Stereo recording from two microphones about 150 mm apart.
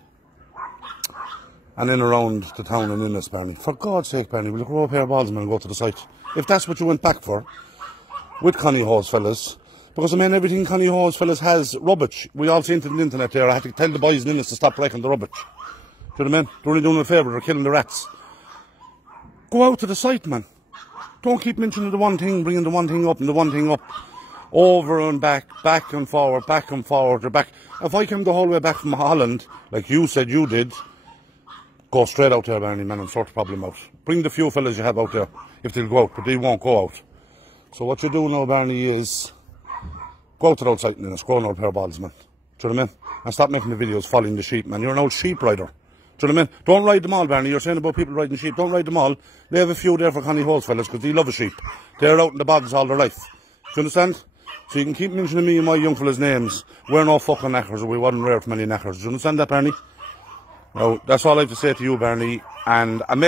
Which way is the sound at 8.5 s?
25° right (ahead or behind).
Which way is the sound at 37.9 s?
45° right (ahead or behind).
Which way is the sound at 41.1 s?
40° right (ahead or behind).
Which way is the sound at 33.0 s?
10° right (ahead or behind).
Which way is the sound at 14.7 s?
20° right (ahead or behind).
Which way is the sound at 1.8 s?
25° right (ahead or behind).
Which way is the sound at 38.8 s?
45° right (ahead or behind).